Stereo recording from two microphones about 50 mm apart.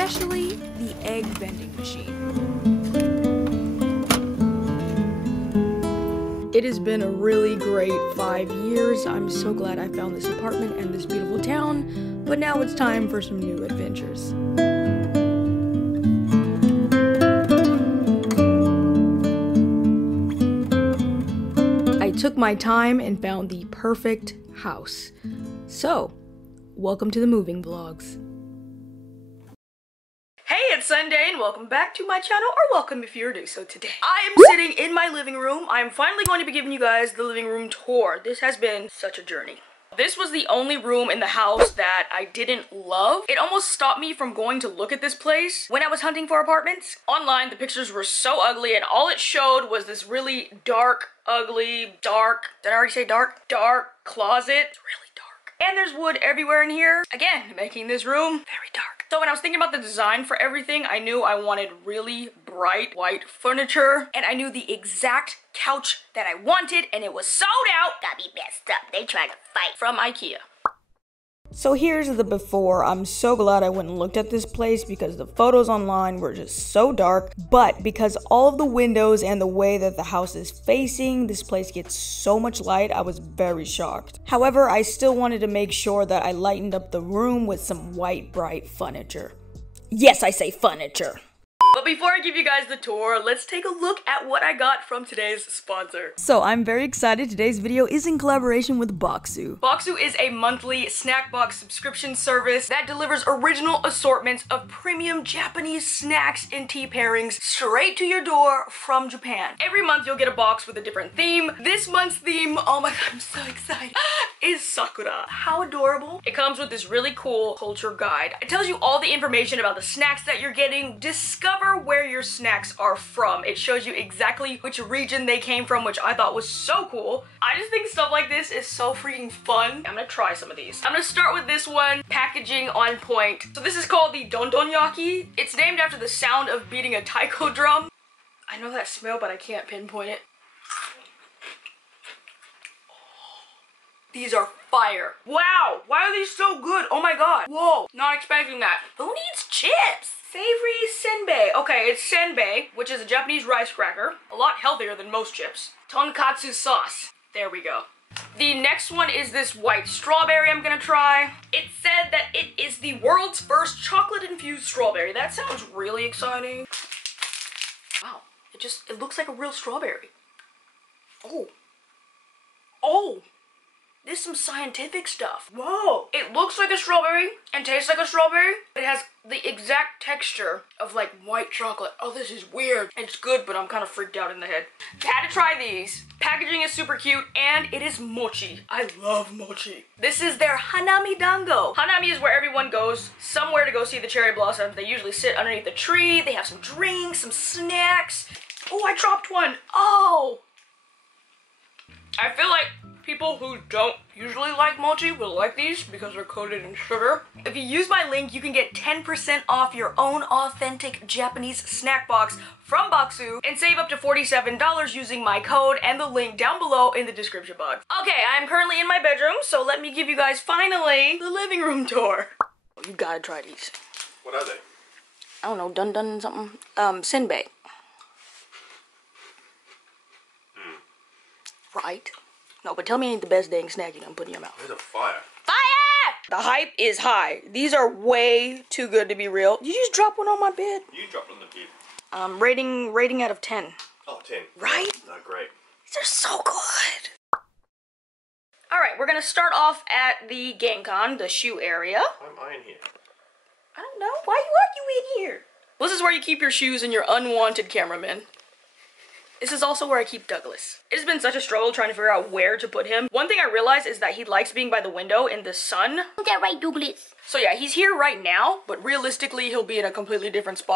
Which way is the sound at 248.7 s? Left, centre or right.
Centre.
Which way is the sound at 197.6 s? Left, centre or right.
Centre.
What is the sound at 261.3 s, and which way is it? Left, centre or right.
A woman's voice, centre.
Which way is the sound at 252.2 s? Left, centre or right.
Centre.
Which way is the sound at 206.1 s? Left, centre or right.
Centre.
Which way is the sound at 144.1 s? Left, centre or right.
Centre.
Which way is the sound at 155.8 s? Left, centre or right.
Centre.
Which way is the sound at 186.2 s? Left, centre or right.
Centre.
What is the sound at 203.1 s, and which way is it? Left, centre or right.
Speech, centre.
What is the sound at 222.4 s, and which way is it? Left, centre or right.
Plop, centre.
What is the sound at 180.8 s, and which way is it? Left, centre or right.
Speech, centre.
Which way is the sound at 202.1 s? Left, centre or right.
Centre.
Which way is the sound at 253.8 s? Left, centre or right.
Right.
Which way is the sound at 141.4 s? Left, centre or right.
Centre.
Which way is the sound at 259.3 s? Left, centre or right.
Centre.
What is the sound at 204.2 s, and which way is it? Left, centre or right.
Speech, centre.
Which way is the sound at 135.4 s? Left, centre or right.
Centre.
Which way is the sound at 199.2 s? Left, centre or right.
Centre.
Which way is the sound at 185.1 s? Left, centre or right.
Centre.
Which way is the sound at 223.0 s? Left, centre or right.
Centre.